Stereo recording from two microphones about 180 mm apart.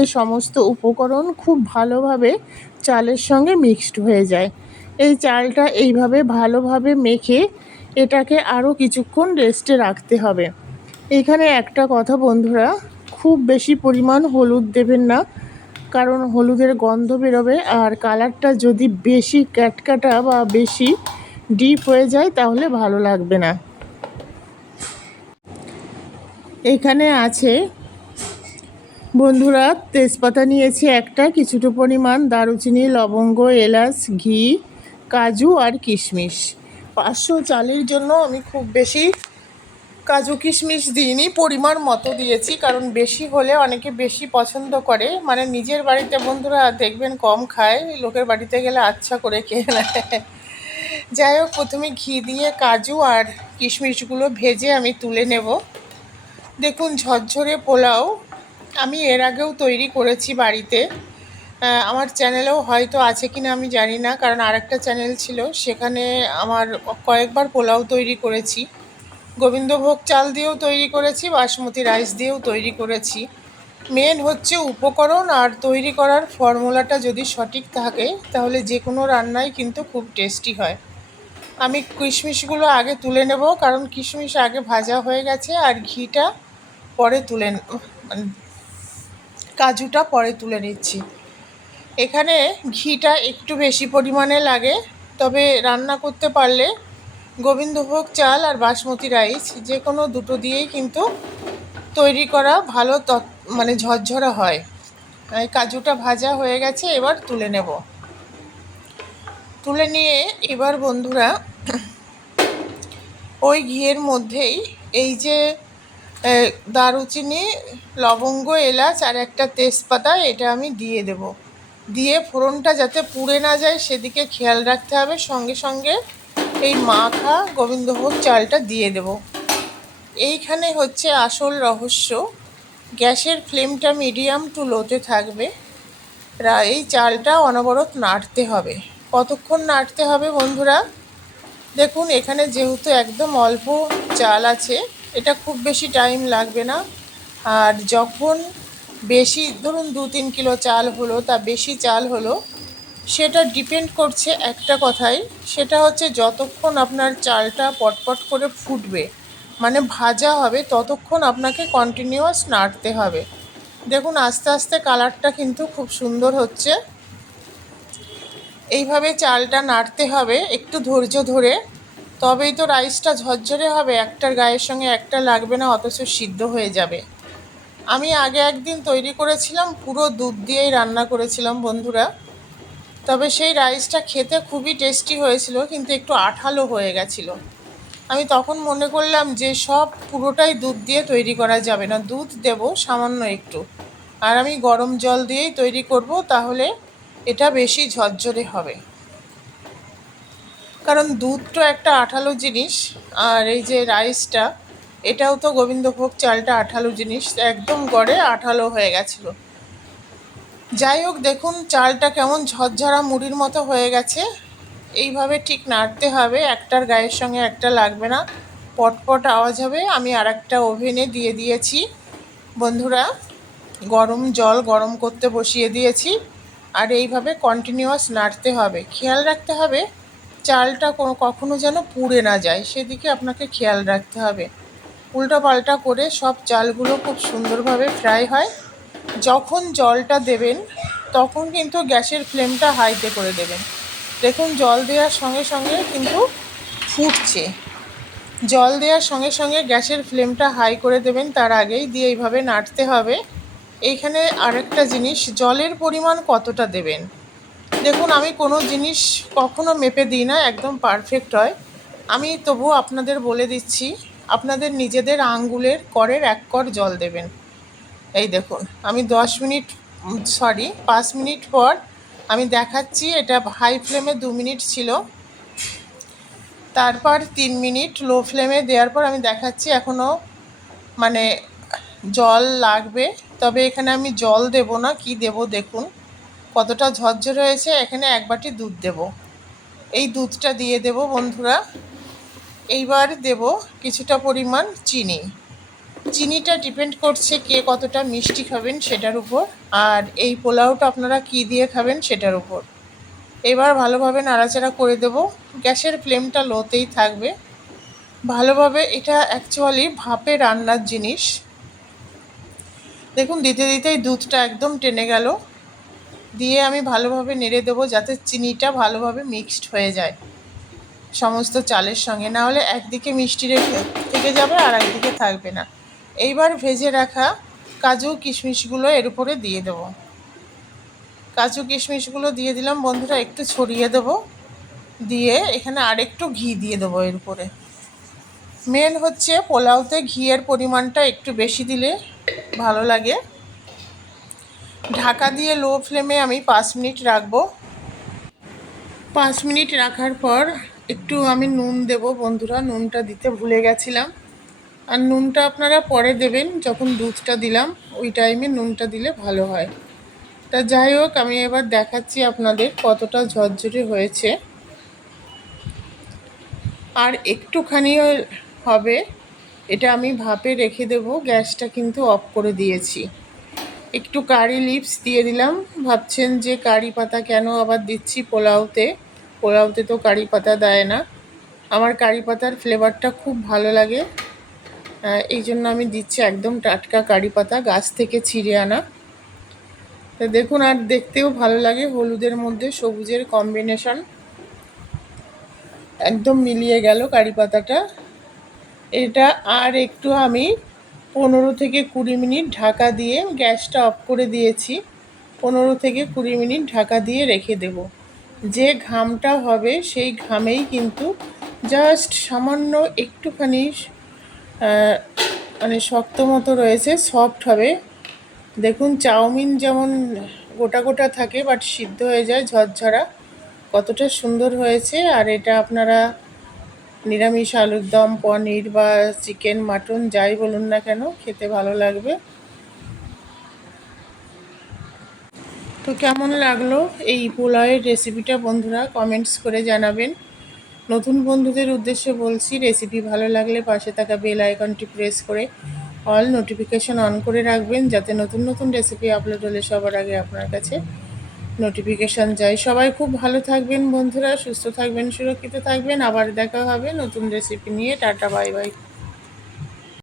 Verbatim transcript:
সমস্ত উপকরণ খুব ভালোভাবে চালের সঙ্গে মিক্সড হয়ে যায়। এই চালটা এইভাবে ভালোভাবে মেখে এটাকে আরও কিছুক্ষণ রেস্টে রাখতে হবে। এখানে একটা কথা বন্ধুরা, খুব বেশি পরিমাণ হলুদ দেবেন না, কারণ হলুদের গন্ধ বেরোবে, আর কালারটা যদি বেশি ক্যাটকাটা বা বেশি ডিপ হয়ে যায় তাহলে ভালো লাগবে না। এখানে আছে বন্ধুরা তেজপাতা নিয়েছি একটা, কিছুটা পরিমাণ দারুচিনি, লবঙ্গ, এলাচ, ঘি, কাজু আর কিশমিশ। পাঁচশো চালের জন্য আমি খুব বেশি কাজু কিশমিশ দিইনি, পরিমাণ মতো দিয়েছি, কারণ বেশি হলে অনেকে বেশি পছন্দ করে। মানে নিজের বাড়িতে বন্ধুরা দেখবেন কম খায়, লোকের বাড়িতে গেলে আচ্ছা করে খেয়ে নেয়। যাই হোক, প্রথমে ঘি দিয়ে কাজু আর কিশমিশগুলো ভেজে আমি তুলে নেব। দেখুন ঝরঝরে পোলাও আমি এর আগেও তৈরি করেছি বাড়িতে, আমার চ্যানেলেও হয়তো আছে কিনা আমি জানি না, কারণ আরেকটা চ্যানেল ছিল সেখানে আমার কয়েকবার পোলাও তৈরি করেছি। গোবিন্দভোগ চাল দিয়েও তৈরি করেছি, বাসমতি রাইস দিয়েও তৈরি করেছি। মেন হচ্ছে উপকরণ আর তৈরি করার ফর্মুলাটা যদি সঠিক থাকে তাহলে যে কোনো রান্নাই কিন্তু খুব টেস্টি হয়। আমি কিশমিশগুলো আগে তুলে নেব, কারণ কিশমিশ আগে ভাজা হয়ে গেছে আর ঘিটা পরে তুলে, মানে কাজুটা পরে তুলে নিচ্ছি। এখানে ঘিটা একটু বেশি পরিমাণে লাগে, তবে রান্না করতে পারলে গোবিন্দভোগ চাল আর বাসমতি রাইস যে কোনো দুটো দিয়েই কিন্তু তৈরি করা ভালো, মানে ঝরঝরা হয়। এই কাজুটা ভাজা হয়ে গেছে, এবার তুলে নেব। তুলে নিয়ে এবার বন্ধুরা ওই ঘিয়ের মধ্যেই এই যে দারুচিনি, লবঙ্গ, এলাচ আর একটা তেজপাতা এটা আমি দিয়ে দেব। দিয়ে ফোড়নটা যাতে পুড়ে না যায় সেদিকে খেয়াল রাখতে হবে। সঙ্গে সঙ্গে এই মাখা গোবিন্দভোগ চালটা দিয়ে দেব। এইখানে হচ্ছে আসল রহস্য। গ্যাসের ফ্লেমটা মিডিয়াম টু লোতে থাকবে, এই চালটা অনবরত নাড়তে হবে। কতক্ষণ নাড়তে হবে বন্ধুরা? দেখুন এখানে যেহেতু একদম অল্প চাল আছে, এটা খুব বেশি টাইম লাগবে না। আর যখন বেশি, ধরুন দু তিন কিলো চাল হলো, তা বেশি চাল হলো, সেটা ডিপেন্ড করছে একটা কথাই, সেটা হচ্ছে যতক্ষণ আপনার চালটা পটপট করে ফুটবে, মানে ভাজা হবে, ততক্ষণ আপনাকে কন্টিনিউয়াস নাড়তে হবে। দেখুন আস্তে আস্তে কালারটা কিন্তু খুব সুন্দর হচ্ছে। এইভাবে চালটা নাড়তে হবে একটু ধৈর্য ধরে, তবেই তো রাইসটা ঝরঝরে হবে, একটার গায়ের সঙ্গে একটা লাগবে না, অথচ সিদ্ধ হয়ে যাবে। আমি আগে একদিন তৈরি করেছিলাম, পুরো দুধ দিয়েই রান্না করেছিলাম বন্ধুরা, তবে সেই রাইসটা খেতে খুবই টেস্টি হয়েছিল, কিন্তু একটু আঠালো হয়ে গেছিলো। আমি তখন মনে করলাম যে সব পুরোটাই দুধ দিয়ে তৈরি করা যাবে না, দুধ দেব সামান্য একটু, আর আমি গরম জল দিয়েই তৈরি করব, তাহলে এটা বেশি ঝরঝরে হবে। কারণ দুধটা একটা আঠালো জিনিস, আর এই যে রাইসটা এটাও তো গোবিন্দভোগ চালটা আঠালো জিনিস, একদম গড়ে আঠালো হয়ে গেছিলো। যাই হোক, দেখুন চালটা কেমন ঝরঝরা মুড়ির মতো হয়ে গেছে। এইভাবে ঠিক নাড়তে হবে, একটার গায়ের সঙ্গে একটা লাগবে না, পটপট আওয়াজ হবে। আমি আর একটা ওভেনে দিয়ে দিয়েছি বন্ধুরা, গরম জল গরম করতে বসিয়ে দিয়েছি, আর এইভাবে কন্টিনিউয়াস নাড়তে হবে। খেয়াল রাখতে হবে চালটা কোনো কখনো যেন পুড়ে না যায়, সেদিকে আপনাকে খেয়াল রাখতে হবে। উল্টো পাল্টা করে সব চালগুলো খুব সুন্দরভাবে ফ্রাই হয়। যখন জলটা দেবেন তখন কিন্তু গ্যাসের ফ্লেমটা হাইতে করে দেবেন। দেখুন জল দেওয়ার সঙ্গে সঙ্গে কিন্তু ফুটছে। জল দেওয়ার সঙ্গে সঙ্গে গ্যাসের ফ্লেমটা হাই করে দেবেন, তার আগেই দিয়ে এইভাবে নাড়তে হবে। এইখানে আরেকটা জিনিস, জলের পরিমাণ কতটা দেবেন। দেখুন আমি কোনো জিনিস কখনো মেপে দিই না, একদম পারফেক্ট হয়। আমি তবুও আপনাদের বলে দিচ্ছি, আপনাদের নিজেদের আঙ্গুলের করের এক কর জল দেবেন। এই দেখুন আমি দশ মিনিট সরি পাঁচ মিনিট পর আমি দেখাচ্ছি। এটা হাই ফ্লেমে দু মিনিট ছিল, তারপর তিন মিনিট লো ফ্লেমে দেওয়ার পর আমি দেখাচ্ছি এখনও মানে জল লাগবে। তবে এখানে আমি জল দেব না, কি দেব দেখুন কতটা ঝরঝরে হয়েছে। এখানে এক বাটি দুধ দেব, এই দুধটা দিয়ে দেব বন্ধুরা। এইবার দেব কিছুটা পরিমাণ চিনি। চিনিটা ডিপেন্ড করছে কে কতটা মিষ্টি খাবেন সেটার উপর, আর এই পোলাওটা আপনারা কি দিয়ে খাবেন সেটার উপর। এবার ভালোভাবে নাড়াচাড়া করে দেব। গ্যাসের ফ্লেমটা লোতেই থাকবে। ভালোভাবে, এটা অ্যাকচুয়ালি ভাপে রান্নার জিনিস। দেখুন দিতে দিতেই দুধটা একদম টেনে গেল। দিয়ে আমি ভালোভাবে নেড়ে দেবো যাতে চিনিটা ভালোভাবে মিক্সড হয়ে যায় সমস্ত চালের সঙ্গে, না হলে একদিকে মিষ্টি রেখে থেকে যাবে আর একদিকে থাকবে না। এইবার ভেজে রাখা কাজু কিশমিশগুলো এর উপরে দিয়ে দেবো। কাজু কিশমিশগুলো দিয়ে দিলাম বন্ধুরা, একটু ছড়িয়ে দেবো। দিয়ে এখানে আরেকটু ঘি দিয়ে দেবো এর উপরে। মেন হচ্ছে পোলাওতে ঘিয়ের পরিমাণটা একটু বেশি দিলে ভালো লাগে। ঢাকা দিয়ে লো ফ্লেমে আমি পাঁচ মিনিট রাখবো। পাঁচ মিনিট রাখার পর একটু আমি নুন দেব বন্ধুরা, নুনটা দিতে ভুলে গেছিলাম। আর নুনটা আপনারা পরে দেবেন, যখন দুধটা দিলাম ওই টাইমে নুনটা দিলে ভালো হয়। তা যাই হোক, আমি এবার দেখাচ্ছি আপনাদের কতটা ঝরঝরে হয়েছে। আর একটুখানি হবে, এটা আমি ভাপে রেখে দেব। গ্যাসটা কিন্তু অফ করে দিয়েছি। একটু কারি লিভস দিয়ে দিলাম। ভাবছেন যে কারি পাতা কেন আবার দিচ্ছি পোলাওতে, পোলাওতে তো কারি পাতা দেয় না। আমার কারি পাতার ফ্লেভারটা খুব ভালো লাগে, এই জন্য আমি দিচ্ছি একদম টাটকা কারি পাতা, গাছ থেকে ছিঁড়ে আনা। তা দেখুন, আর দেখতেও ভালো লাগে। হলুদের মধ্যে সবুজের কম্বিনেশন একদম মিলিয়ে গেল কারি পাতাটা। এটা আর একটু আমি পনেরো থেকে কুড়ি মিনিট ঢাকা দিয়ে, গ্যাসটা অফ করে দিয়েছি, পনেরো থেকে কুড়ি মিনিট ঢাকা দিয়ে রেখে দেব। যে ঘামটা হবে সেই ঘামেই কিন্তু জাস্ট সামান্য একটুখানি মানে শক্ত মতো রয়েছে, সফট হবে। দেখুন চাউমিন যেমন গোটা গোটা থাকে বাট সিদ্ধ হয়ে যায় ঝরঝরা, কতটা সুন্দর হয়েছে। আর এটা আপনারা নিরামিষ আলুর দম, পনির বা চিকেন, মাটন যাই বলুন না কেন, খেতে ভালো লাগবে। তো কেমন লাগলো এই পোলাওয়ের রেসিপিটা বন্ধুরা কমেন্টস করে জানাবেন। নতুন বন্ধুদের উদ্দেশ্যে বলছি, রেসিপি ভালো লাগলে পাশে থাকা বেল আইকনটি প্রেস করে অল নোটিফিকেশন অন করে রাখবেন, যাতে নতুন নতুন রেসিপি আপলোড হলে সবার আগে আপনার কাছে নোটিফিকেশান যায়। সবাই খুব ভালো থাকবেন বন্ধুরা, সুস্থ থাকবেন, সুরক্ষিত থাকবেন। আবার দেখা হবে নতুন রেসিপি নিয়ে। Tata, bye bye.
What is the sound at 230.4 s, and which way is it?
A woman's voice, 5° left (ahead or behind).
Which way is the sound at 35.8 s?
55° left (ahead or behind).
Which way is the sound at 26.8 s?
15° left (ahead or behind).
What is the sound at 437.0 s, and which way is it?
A woman's voice, centre (ahead or behind).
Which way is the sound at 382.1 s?
Centre (ahead or behind).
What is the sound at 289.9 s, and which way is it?
A woman's voice, 5° left (ahead or behind).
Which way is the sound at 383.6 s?
Centre (ahead or behind).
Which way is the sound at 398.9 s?
5° right (ahead or behind).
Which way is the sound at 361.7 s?
Centre (ahead or behind).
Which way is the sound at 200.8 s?
Centre (ahead or behind).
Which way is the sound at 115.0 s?
5° left (ahead or behind).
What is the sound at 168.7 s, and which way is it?
A woman's voice, centre (ahead or behind).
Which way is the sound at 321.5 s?
5° left (ahead or behind).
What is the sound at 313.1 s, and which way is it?
Speech, 5° left (ahead or behind).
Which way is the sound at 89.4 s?
5° left (ahead or behind).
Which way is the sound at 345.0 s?
5° left (ahead or behind).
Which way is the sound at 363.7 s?
5° left (ahead or behind).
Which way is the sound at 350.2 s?
60° left (ahead or behind).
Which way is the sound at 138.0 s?
Centre (ahead or behind).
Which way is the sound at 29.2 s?
5° left (ahead or behind).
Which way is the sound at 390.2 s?
Centre (ahead or behind).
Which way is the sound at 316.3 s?
5° left (ahead or behind).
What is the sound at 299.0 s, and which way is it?
Speech, centre (ahead or behind).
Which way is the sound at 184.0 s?
Centre (ahead or behind).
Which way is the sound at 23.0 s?
5° left (ahead or behind).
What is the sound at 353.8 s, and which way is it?
Speech, 55° left (ahead or behind).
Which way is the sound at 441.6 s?
5° left (ahead or behind).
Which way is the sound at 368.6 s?
Centre (ahead or behind).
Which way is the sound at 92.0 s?
5° left (ahead or behind).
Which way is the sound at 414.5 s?
Centre (ahead or behind).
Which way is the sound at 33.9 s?
60° left (ahead or behind).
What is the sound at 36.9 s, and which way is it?
A woman's voice, 20° left (ahead or behind).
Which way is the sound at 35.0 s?
5° left (ahead or behind).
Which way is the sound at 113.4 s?
5° left (ahead or behind).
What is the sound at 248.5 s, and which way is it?
A woman's voice, centre (ahead or behind).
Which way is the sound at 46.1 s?
5° left (ahead or behind).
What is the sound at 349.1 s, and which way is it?
A woman's voice, 75° left (ahead or behind).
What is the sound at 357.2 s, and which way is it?
Speech, 60° left (ahead or behind).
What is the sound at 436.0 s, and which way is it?
Speech, centre (ahead or behind).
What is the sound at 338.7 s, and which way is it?
A woman's voice, 5° left (ahead or behind).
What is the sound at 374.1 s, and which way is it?
A woman's voice, centre (ahead or behind).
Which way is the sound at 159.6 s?
5° right (ahead or behind).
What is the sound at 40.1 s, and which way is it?
Speech, 15° left (ahead or behind).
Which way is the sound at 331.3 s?
5° left (ahead or behind).